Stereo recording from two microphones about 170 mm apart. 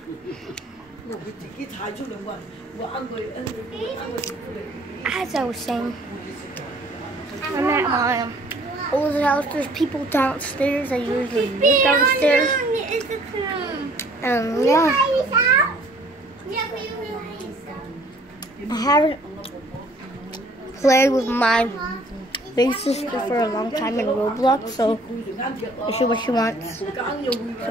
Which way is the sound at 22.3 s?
25° left (ahead or behind).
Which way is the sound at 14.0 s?
15° left (ahead or behind).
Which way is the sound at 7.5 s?
15° right (ahead or behind).